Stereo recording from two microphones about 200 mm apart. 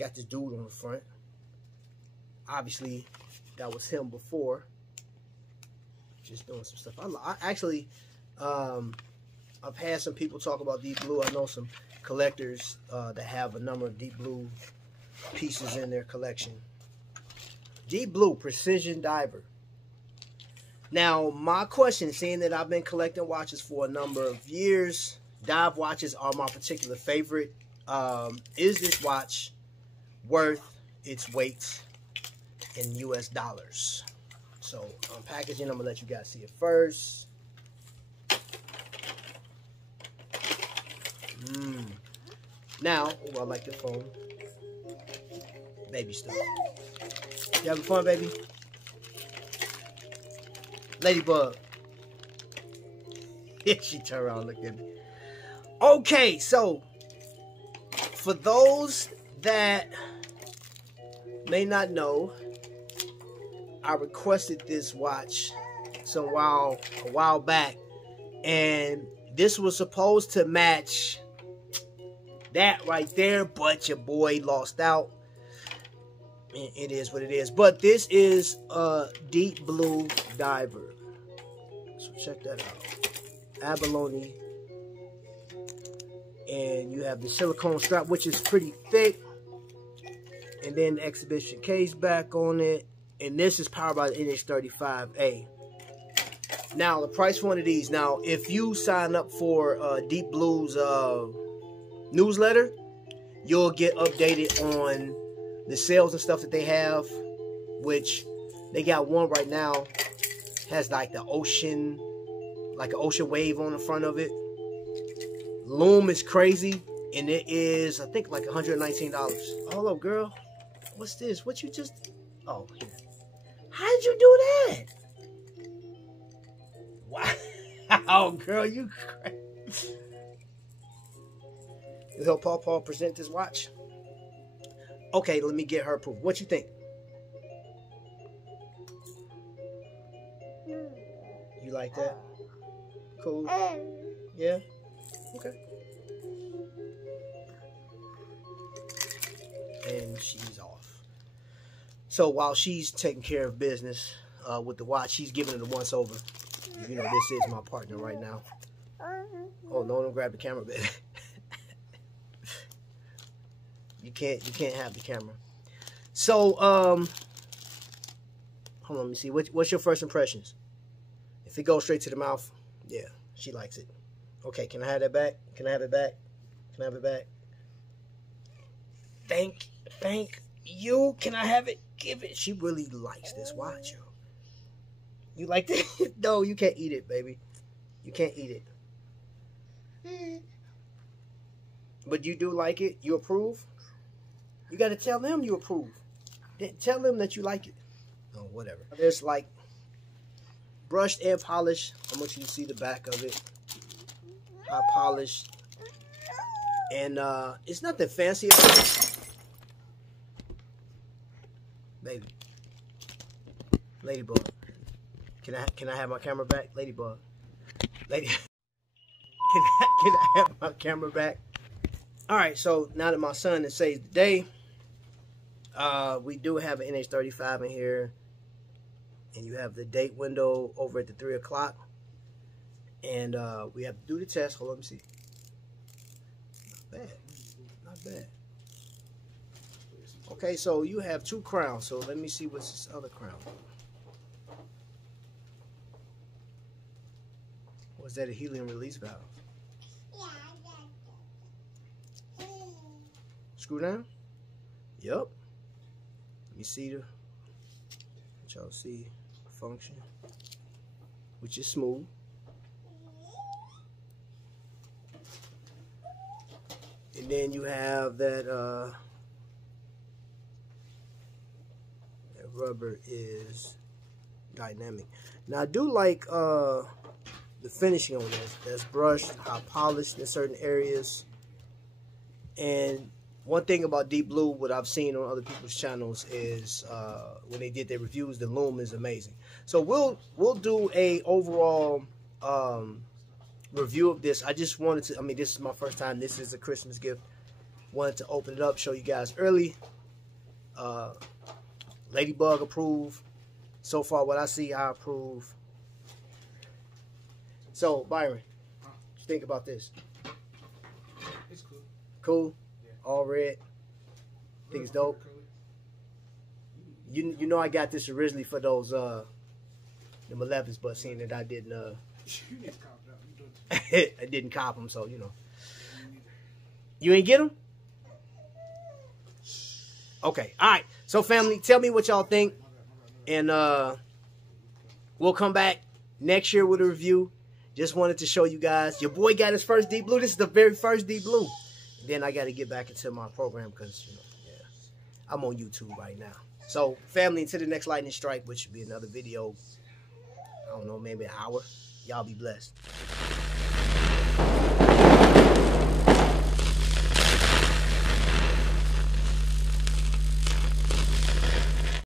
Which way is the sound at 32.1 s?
30° left (ahead or behind).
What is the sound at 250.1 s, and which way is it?
Child singing, 20° right (ahead or behind).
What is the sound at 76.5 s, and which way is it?
Speech, centre (ahead or behind).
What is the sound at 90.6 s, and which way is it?
Speech, 10° right (ahead or behind).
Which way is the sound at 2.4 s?
5° right (ahead or behind).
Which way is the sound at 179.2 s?
Centre (ahead or behind).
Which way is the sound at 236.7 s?
Centre (ahead or behind).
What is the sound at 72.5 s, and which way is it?
Speech, 5° right (ahead or behind).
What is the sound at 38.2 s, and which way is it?
Typewriter, 40° left (ahead or behind).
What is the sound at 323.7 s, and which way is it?
A man's voice, 5° right (ahead or behind).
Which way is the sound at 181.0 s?
Centre (ahead or behind).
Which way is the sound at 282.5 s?
10° right (ahead or behind).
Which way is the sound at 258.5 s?
10° right (ahead or behind).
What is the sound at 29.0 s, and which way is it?
Speech, centre (ahead or behind).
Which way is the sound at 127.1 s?
Centre (ahead or behind).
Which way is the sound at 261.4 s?
5° right (ahead or behind).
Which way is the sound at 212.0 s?
5° right (ahead or behind).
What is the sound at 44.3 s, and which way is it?
Music, 40° left (ahead or behind).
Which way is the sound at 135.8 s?
Centre (ahead or behind).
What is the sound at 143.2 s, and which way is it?
Speech, 5° left (ahead or behind).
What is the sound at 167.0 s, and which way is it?
Crumpling, 20° left (ahead or behind).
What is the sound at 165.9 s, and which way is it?
Speech, centre (ahead or behind).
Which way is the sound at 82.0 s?
10° right (ahead or behind).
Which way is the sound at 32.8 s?
Centre (ahead or behind).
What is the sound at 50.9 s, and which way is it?
Speech, 5° left (ahead or behind).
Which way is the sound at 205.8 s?
30° left (ahead or behind).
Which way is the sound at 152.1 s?
5° right (ahead or behind).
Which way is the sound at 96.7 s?
5° right (ahead or behind).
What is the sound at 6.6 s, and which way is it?
Speech, 5° right (ahead or behind).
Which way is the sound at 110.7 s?
5° right (ahead or behind).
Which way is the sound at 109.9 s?
45° left (ahead or behind).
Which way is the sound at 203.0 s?
30° left (ahead or behind).